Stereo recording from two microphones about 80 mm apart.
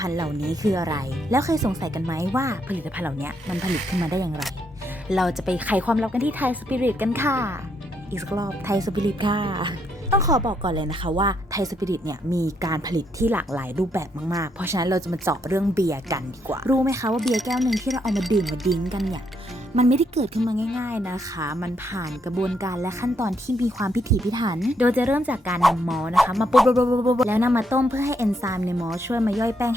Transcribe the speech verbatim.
ผลิตภัณฑ์เหล่านี้คืออะไรแล้วเคยสงสัยกันไหมว่าผลิตภัณฑ์เหล่านี้มันผลิตขึ้นมาได้อย่างไรเราจะไปไขความลับกันที่ไทยสปิริตกันค่ะอีกสักรอบไทยสปิริตค่ะต้องขอบอกก่อนเลยนะคะว่าไทยสปิริตเนี่ยมีการผลิตที่หลากหลายรูปแบบมากๆเพราะฉะนั้นเราจะมาเจาะเรื่องเบียร์กันดีกว่ารู้ไหมคะว่าเบียร์แก้วนึงที่เราเอามาดื่มมาดิ้งกันเนี่ยมันไม่ได้เกิดขึ้นมาง่ายๆนะคะมันผ่านกระบวนการและขั้นตอนที่มีความพิถีพิถันโดยจะเริ่มจากการนำมอลต์นะคะมาปุ๊บๆๆๆแล้วนำมาต้มเพื่อให้เอนไซม์ในมอลต์ช่วยมาย่อยแป้ง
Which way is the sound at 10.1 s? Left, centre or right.
Right.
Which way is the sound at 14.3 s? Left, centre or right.
Right.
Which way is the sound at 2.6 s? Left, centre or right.
Right.